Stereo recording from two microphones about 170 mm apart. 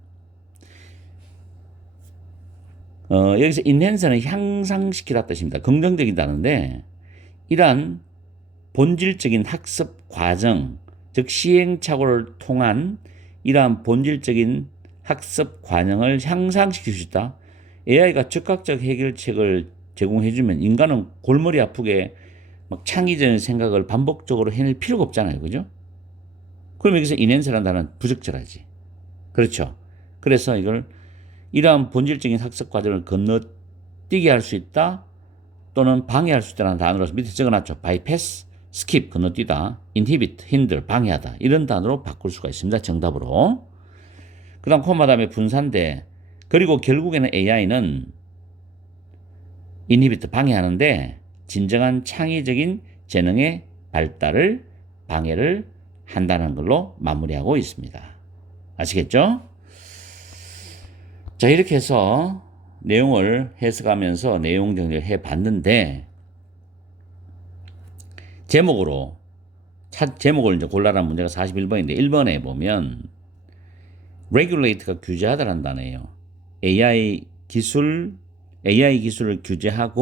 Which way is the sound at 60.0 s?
50° right (ahead or behind).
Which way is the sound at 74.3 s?
45° right (ahead or behind).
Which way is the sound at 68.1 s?
45° right (ahead or behind).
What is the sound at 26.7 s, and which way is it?
Speech, 45° right (ahead or behind).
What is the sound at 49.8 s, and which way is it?
Speech, 40° right (ahead or behind).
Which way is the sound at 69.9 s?
45° right (ahead or behind).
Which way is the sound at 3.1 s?
40° right (ahead or behind).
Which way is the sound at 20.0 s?
45° right (ahead or behind).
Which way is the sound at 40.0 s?
40° right (ahead or behind).